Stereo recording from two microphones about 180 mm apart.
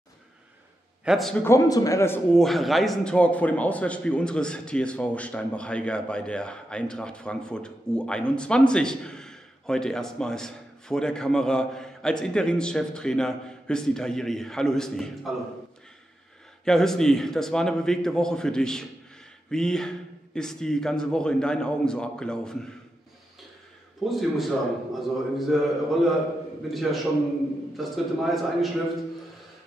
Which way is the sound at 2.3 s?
Centre (ahead or behind).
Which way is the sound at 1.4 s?
15° left (ahead or behind).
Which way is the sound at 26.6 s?
Centre (ahead or behind).